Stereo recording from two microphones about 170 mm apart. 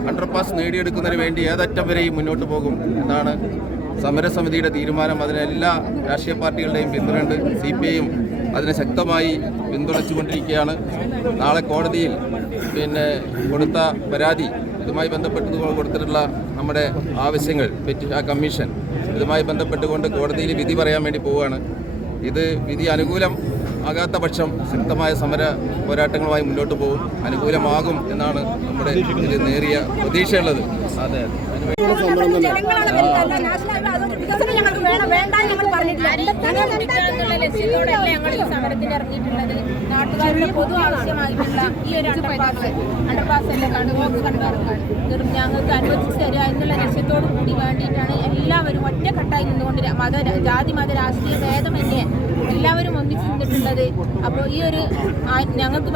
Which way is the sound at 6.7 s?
90° left.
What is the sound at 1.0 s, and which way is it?
Speech, 90° left.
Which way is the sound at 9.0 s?
75° left (ahead or behind).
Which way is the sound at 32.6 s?
30° left (ahead or behind).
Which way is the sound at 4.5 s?
90° left.